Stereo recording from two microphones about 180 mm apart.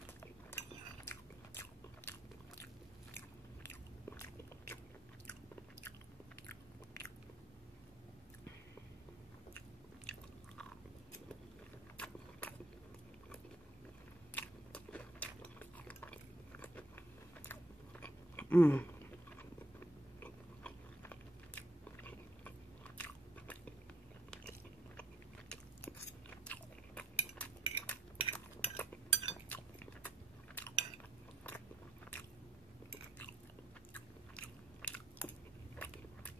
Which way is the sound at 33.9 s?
5° left (ahead or behind).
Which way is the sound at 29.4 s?
10° left (ahead or behind).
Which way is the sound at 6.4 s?
65° right (ahead or behind).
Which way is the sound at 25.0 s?
10° left (ahead or behind).